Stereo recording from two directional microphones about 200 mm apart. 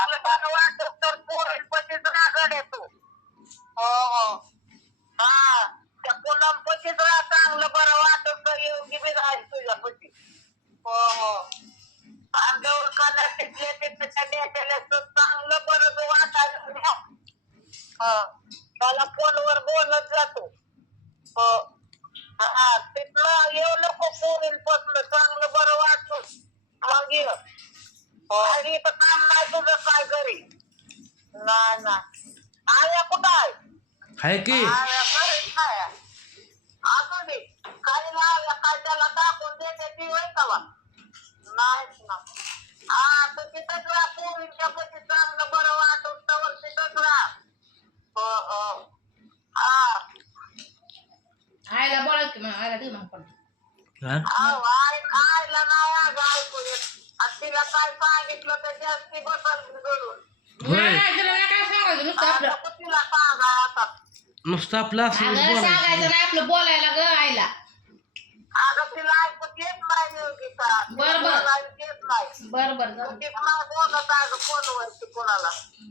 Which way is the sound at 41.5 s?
25° right (ahead or behind).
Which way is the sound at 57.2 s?
25° right (ahead or behind).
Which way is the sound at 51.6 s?
50° right (ahead or behind).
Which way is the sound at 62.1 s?
25° right (ahead or behind).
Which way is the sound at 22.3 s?
35° right (ahead or behind).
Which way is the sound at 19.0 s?
35° right (ahead or behind).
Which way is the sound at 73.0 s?
20° right (ahead or behind).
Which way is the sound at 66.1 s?
45° right (ahead or behind).